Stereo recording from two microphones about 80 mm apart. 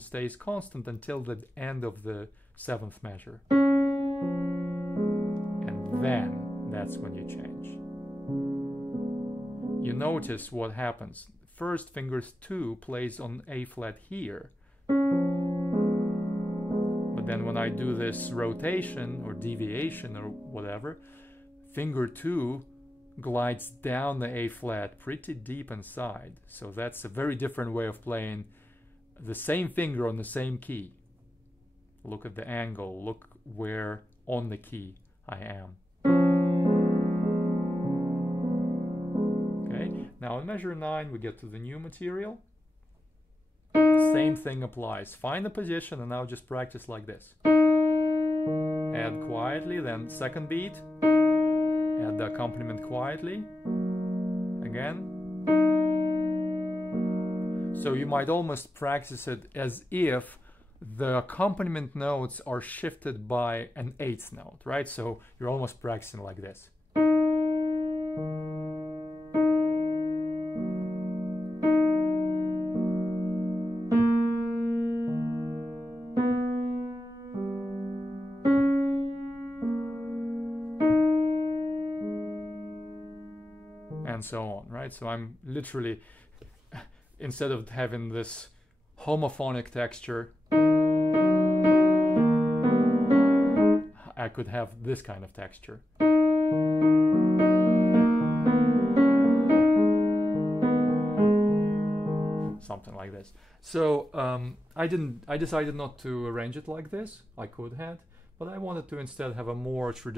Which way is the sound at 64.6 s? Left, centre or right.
Centre.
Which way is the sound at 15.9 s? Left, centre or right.
Left.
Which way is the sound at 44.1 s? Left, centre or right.
Left.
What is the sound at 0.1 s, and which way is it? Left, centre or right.
Speech, centre.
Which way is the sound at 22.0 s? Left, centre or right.
Left.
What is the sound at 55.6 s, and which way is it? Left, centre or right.
Electric piano, left.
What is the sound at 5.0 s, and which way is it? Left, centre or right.
Piano, left.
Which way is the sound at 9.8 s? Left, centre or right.
Left.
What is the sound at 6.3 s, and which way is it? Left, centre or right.
Music, left.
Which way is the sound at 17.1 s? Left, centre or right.
Left.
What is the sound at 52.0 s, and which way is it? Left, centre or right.
Speech, left.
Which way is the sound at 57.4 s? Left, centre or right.
Left.